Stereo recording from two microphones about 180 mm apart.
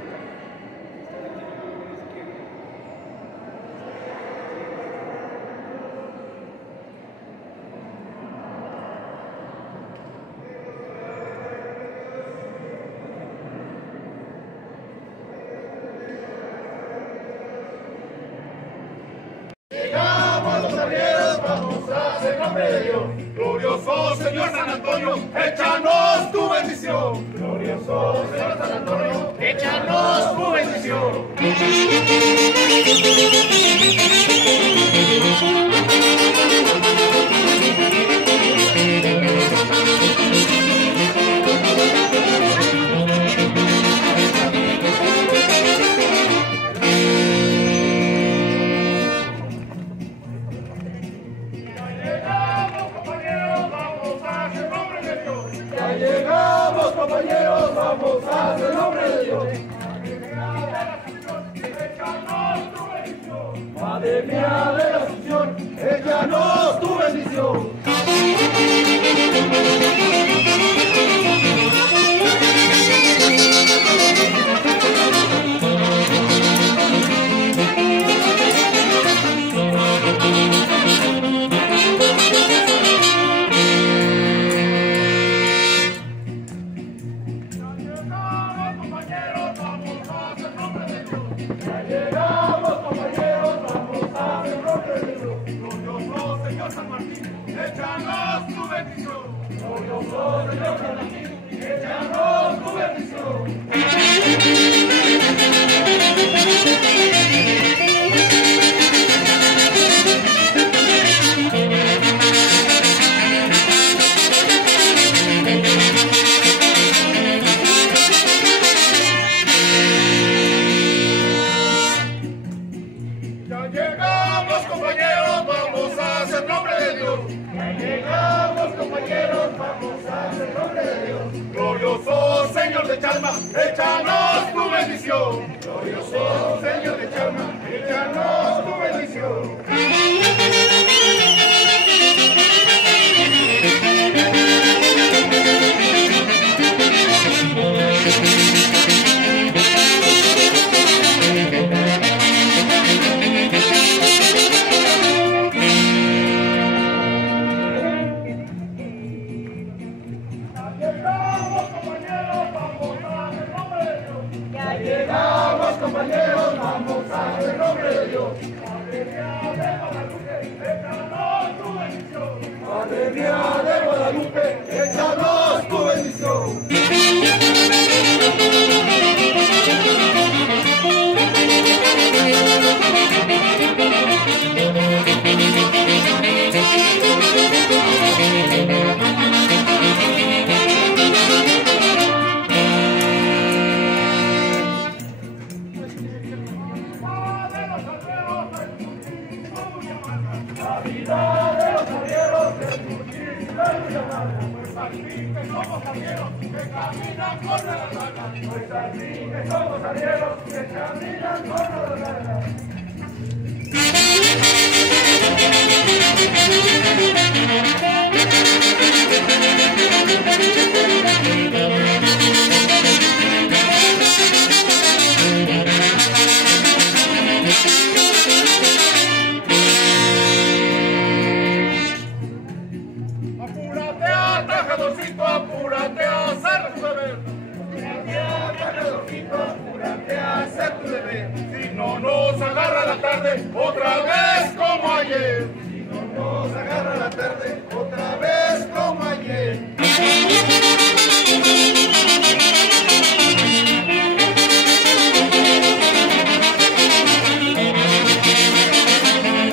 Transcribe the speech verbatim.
Glorioso Señor San Antonio, échanos tu bendición. Glorioso Señor San Antonio, échanos tu bendición. Llegamos, compañeros, vamos a hacer el nombre de Dios. Madre mía de la Asunción, échanos tu bendición. Llegamos, compañeros, vamos a hacer el nombre de Dios. Glorioso Señor San Martín, échanos tu bendición. Glorioso Señor San Martín, échanos tu bendición. Llegamos, compañeros, vamos a hacer nombre de Dios. Ya llegamos, compañeros, vamos a hacer nombre de Dios. Glorioso Señor de Chalma, échanos tu bendición. Glorioso Señor de Chalma, échanos tu bendición. Llegamos, compañeros, vamos a hacer el nombre de Dios. Madre mía de Guadalupe, échanos tu bendición. Madre mía de Guadalupe, échanos tu bendición. La vida de los arrieros es muchísima y llamada. Pues al fin que somos arrieros que caminan con la lana. Pues al fin que somos arrieros que caminan con la lana. Trabajadorcito, apúrate a hacer tu deber. Apúrate a trabajadorcito, apúrate a hacer tu deber. Si no nos agarra la tarde, otra vez como ayer. Si no nos agarra la tarde, otra vez como ayer.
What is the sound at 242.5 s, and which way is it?
Music, 10° left (ahead or behind).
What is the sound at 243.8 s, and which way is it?
Battle cry, 10° left (ahead or behind).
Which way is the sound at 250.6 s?
35° right (ahead or behind).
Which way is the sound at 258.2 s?
35° right (ahead or behind).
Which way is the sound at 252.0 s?
30° right (ahead or behind).